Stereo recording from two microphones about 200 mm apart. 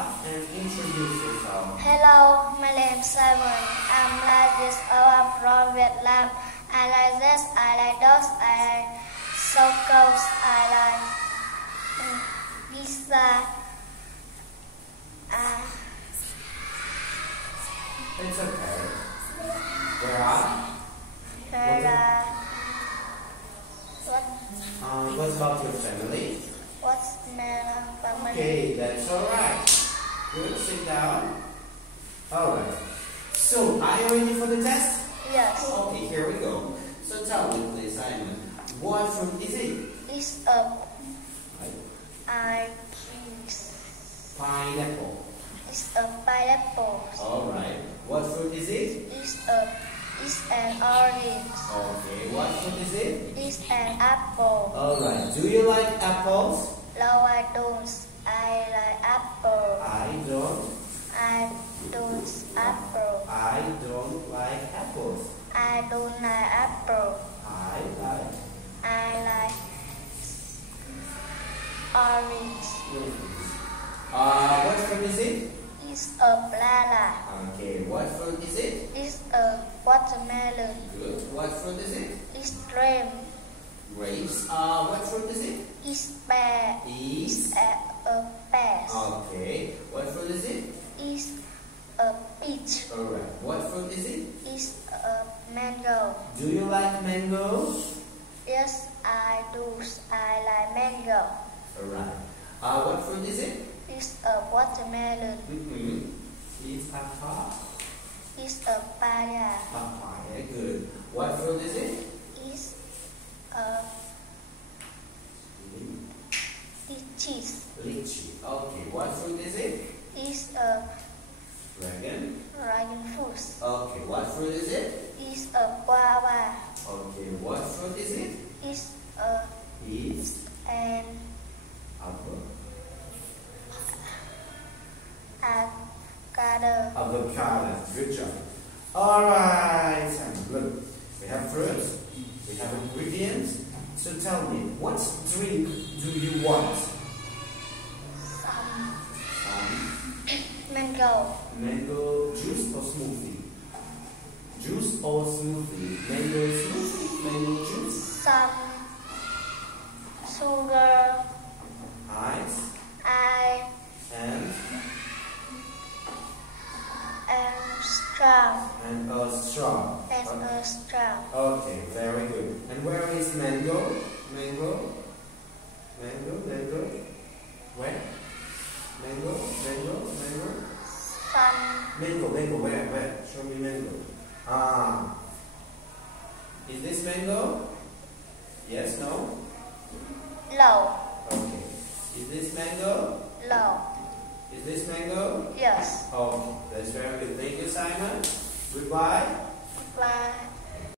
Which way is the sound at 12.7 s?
55° right (ahead or behind).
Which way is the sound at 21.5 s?
50° right (ahead or behind).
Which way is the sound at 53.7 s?
55° right (ahead or behind).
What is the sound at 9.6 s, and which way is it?
Music, 50° right (ahead or behind).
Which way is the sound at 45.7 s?
55° right (ahead or behind).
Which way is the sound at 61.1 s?
50° right (ahead or behind).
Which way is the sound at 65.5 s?
55° right (ahead or behind).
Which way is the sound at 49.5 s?
55° right (ahead or behind).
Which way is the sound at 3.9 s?
55° right (ahead or behind).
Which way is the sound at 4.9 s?
55° right (ahead or behind).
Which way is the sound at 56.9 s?
55° right (ahead or behind).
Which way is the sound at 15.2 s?
55° right (ahead or behind).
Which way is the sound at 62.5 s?
50° right (ahead or behind).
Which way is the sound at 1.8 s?
55° right (ahead or behind).